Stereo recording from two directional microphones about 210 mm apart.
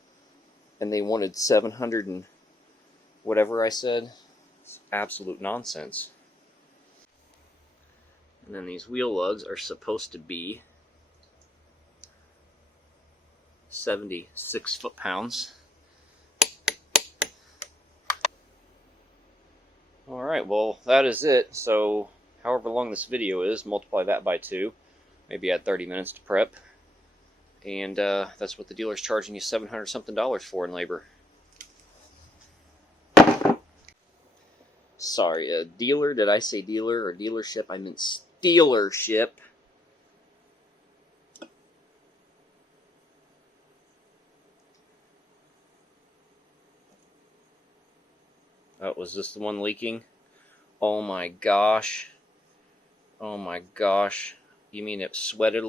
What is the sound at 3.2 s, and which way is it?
Speech, 10° left (ahead or behind).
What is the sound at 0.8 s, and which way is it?
Speech, 15° left (ahead or behind).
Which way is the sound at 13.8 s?
10° left (ahead or behind).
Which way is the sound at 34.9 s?
20° left (ahead or behind).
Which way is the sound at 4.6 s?
10° left (ahead or behind).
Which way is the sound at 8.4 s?
5° left (ahead or behind).